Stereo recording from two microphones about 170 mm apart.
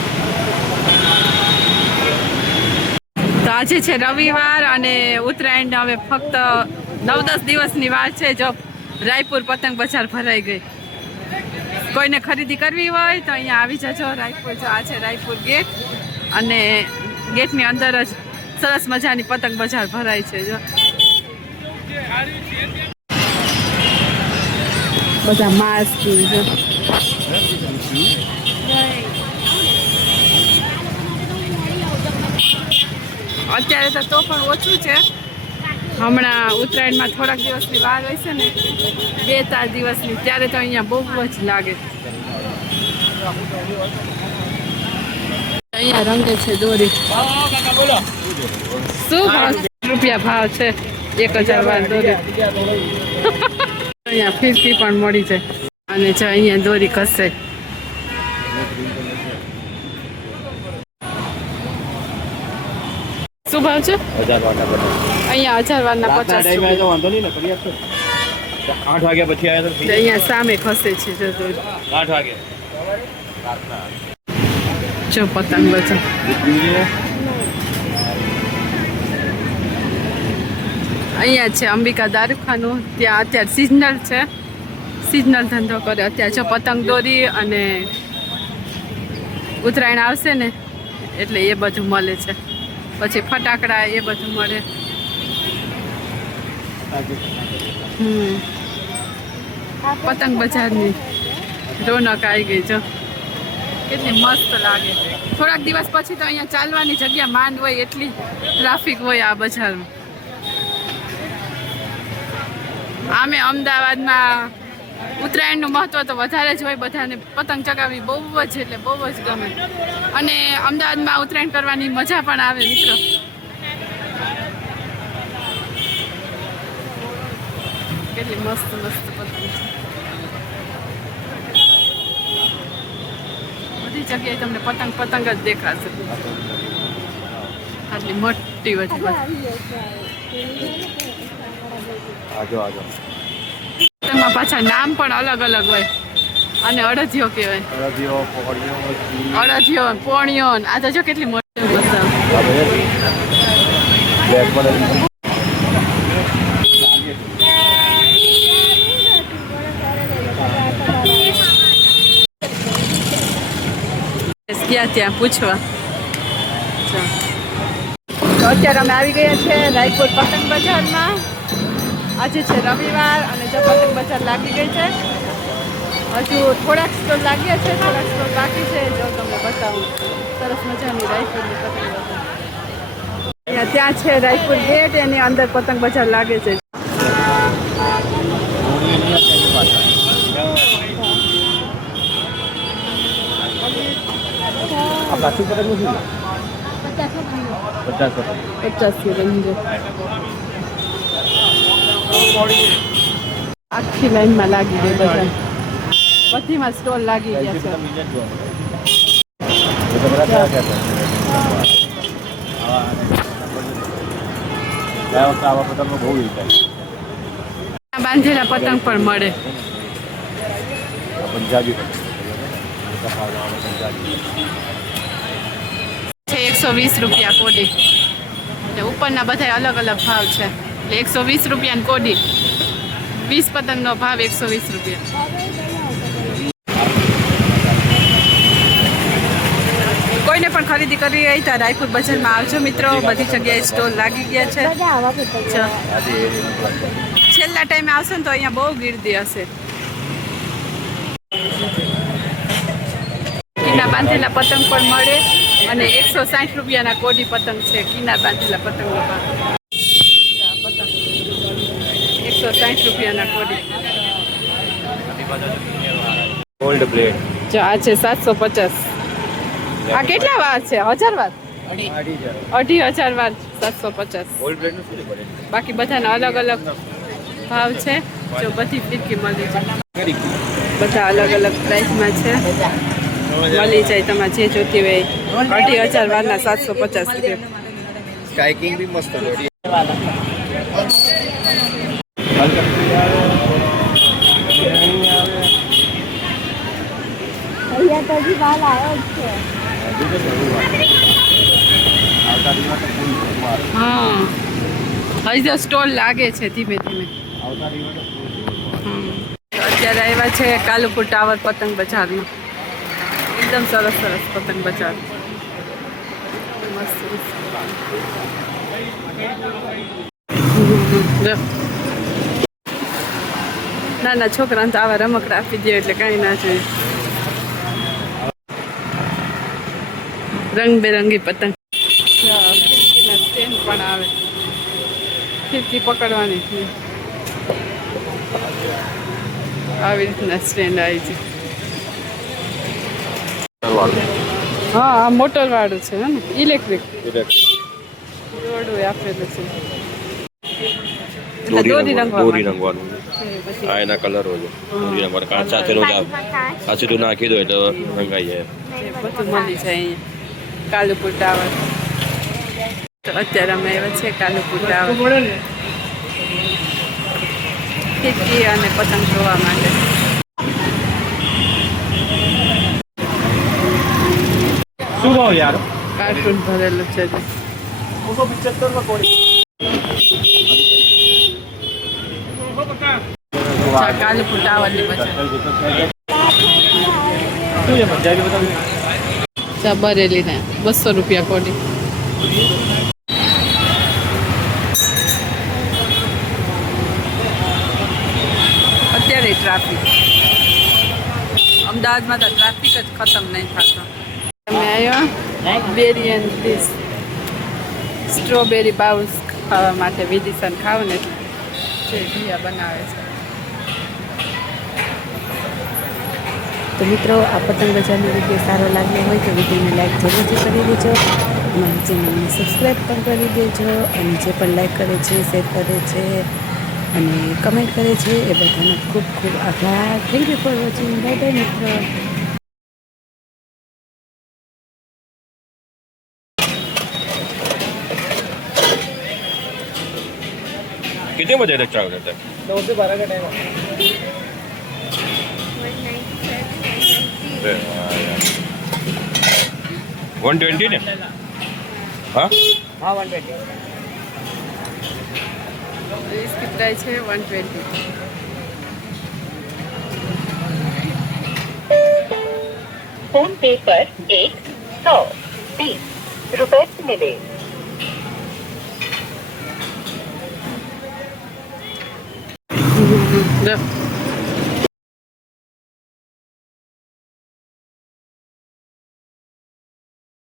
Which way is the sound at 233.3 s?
Centre (ahead or behind).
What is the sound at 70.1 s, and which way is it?
Speech, 5° right (ahead or behind).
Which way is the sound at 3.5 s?
5° left (ahead or behind).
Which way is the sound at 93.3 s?
5° right (ahead or behind).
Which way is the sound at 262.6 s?
Centre (ahead or behind).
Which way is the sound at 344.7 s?
20° right (ahead or behind).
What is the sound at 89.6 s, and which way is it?
Speech, 15° right (ahead or behind).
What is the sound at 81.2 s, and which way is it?
Speech, 5° right (ahead or behind).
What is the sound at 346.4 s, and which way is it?
Speech, 15° right (ahead or behind).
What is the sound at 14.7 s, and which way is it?
Speech, 10° left (ahead or behind).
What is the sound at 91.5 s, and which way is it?
Speech, 10° right (ahead or behind).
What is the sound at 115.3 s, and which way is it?
Speech, 5° right (ahead or behind).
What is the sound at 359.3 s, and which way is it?
Speech, 5° left (ahead or behind).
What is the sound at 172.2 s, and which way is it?
Speech, 5° right (ahead or behind).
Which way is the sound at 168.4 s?
10° right (ahead or behind).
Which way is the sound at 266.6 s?
25° right (ahead or behind).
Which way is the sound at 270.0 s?
10° right (ahead or behind).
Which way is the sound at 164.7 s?
5° left (ahead or behind).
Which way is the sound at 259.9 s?
45° right (ahead or behind).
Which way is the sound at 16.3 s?
10° right (ahead or behind).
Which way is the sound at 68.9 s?
50° left (ahead or behind).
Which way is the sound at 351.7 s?
Centre (ahead or behind).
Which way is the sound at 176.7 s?
Centre (ahead or behind).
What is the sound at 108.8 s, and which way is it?
Speech, centre (ahead or behind).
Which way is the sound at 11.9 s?
10° right (ahead or behind).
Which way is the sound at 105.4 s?
20° left (ahead or behind).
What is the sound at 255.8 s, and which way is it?
Speech, 5° left (ahead or behind).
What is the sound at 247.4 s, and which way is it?
Speech, centre (ahead or behind).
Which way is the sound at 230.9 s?
5° right (ahead or behind).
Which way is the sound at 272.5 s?
5° right (ahead or behind).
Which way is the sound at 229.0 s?
Centre (ahead or behind).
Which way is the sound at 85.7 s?
5° left (ahead or behind).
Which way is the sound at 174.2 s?
Centre (ahead or behind).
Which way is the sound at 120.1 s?
10° left (ahead or behind).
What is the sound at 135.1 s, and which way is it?
Speech, centre (ahead or behind).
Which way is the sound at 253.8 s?
5° left (ahead or behind).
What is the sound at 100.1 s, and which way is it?
Speech, 20° left (ahead or behind).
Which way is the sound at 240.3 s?
Centre (ahead or behind).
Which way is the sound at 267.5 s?
Centre (ahead or behind).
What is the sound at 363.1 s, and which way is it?
Speech, centre (ahead or behind).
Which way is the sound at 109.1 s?
10° right (ahead or behind).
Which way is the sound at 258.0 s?
5° left (ahead or behind).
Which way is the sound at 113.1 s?
5° right (ahead or behind).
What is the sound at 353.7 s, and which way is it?
Speech, 45° right (ahead or behind).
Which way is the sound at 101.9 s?
Centre (ahead or behind).